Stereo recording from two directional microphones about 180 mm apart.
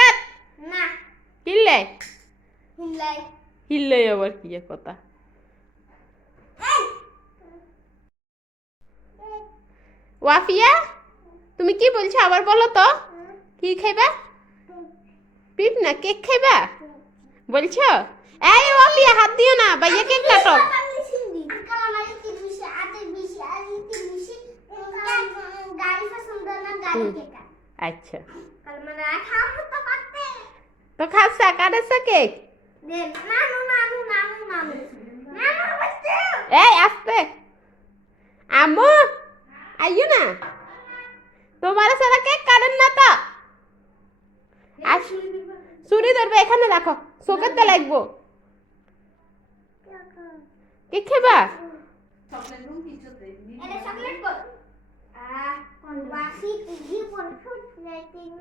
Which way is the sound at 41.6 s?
5° right (ahead or behind).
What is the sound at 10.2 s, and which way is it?
A child's voice, centre (ahead or behind).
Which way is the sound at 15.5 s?
Centre (ahead or behind).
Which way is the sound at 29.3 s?
5° left (ahead or behind).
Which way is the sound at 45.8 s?
Centre (ahead or behind).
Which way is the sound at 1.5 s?
Centre (ahead or behind).